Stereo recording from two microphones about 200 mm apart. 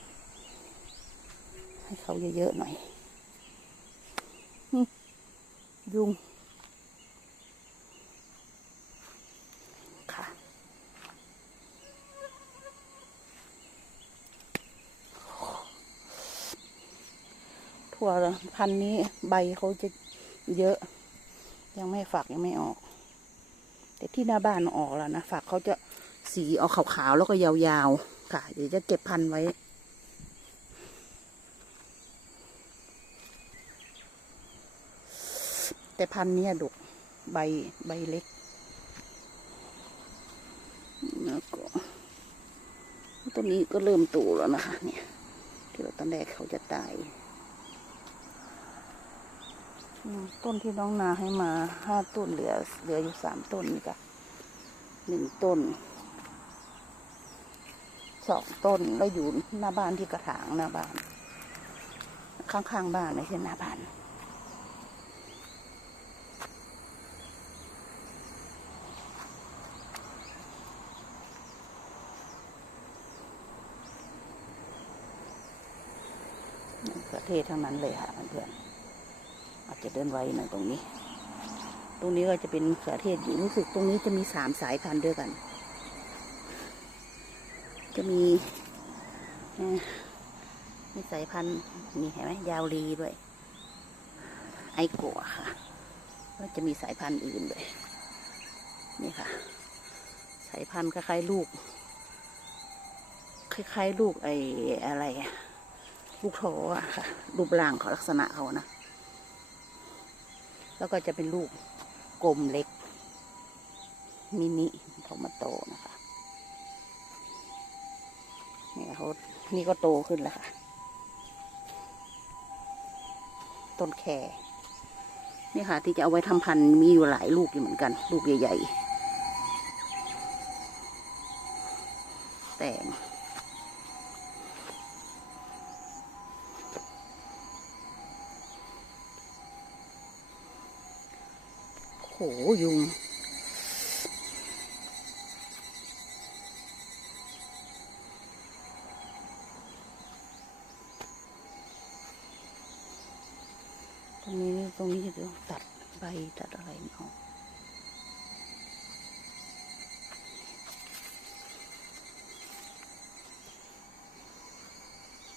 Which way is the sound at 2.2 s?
10° right (ahead or behind).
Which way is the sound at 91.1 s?
Centre (ahead or behind).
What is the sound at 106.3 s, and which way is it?
Speech, 5° right (ahead or behind).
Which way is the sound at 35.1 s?
20° right (ahead or behind).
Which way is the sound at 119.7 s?
Centre (ahead or behind).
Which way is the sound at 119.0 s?
5° right (ahead or behind).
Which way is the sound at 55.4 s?
10° left (ahead or behind).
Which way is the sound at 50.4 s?
10° right (ahead or behind).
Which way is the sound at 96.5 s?
Centre (ahead or behind).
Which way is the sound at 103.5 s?
5° left (ahead or behind).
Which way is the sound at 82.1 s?
Centre (ahead or behind).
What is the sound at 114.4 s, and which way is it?
Speech, 10° right (ahead or behind).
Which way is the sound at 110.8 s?
Centre (ahead or behind).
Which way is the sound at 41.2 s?
Centre (ahead or behind).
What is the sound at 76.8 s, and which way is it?
Wild animals, 10° right (ahead or behind).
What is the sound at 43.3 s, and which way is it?
Speech, centre (ahead or behind).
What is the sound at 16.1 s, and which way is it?
Insect, 5° right (ahead or behind).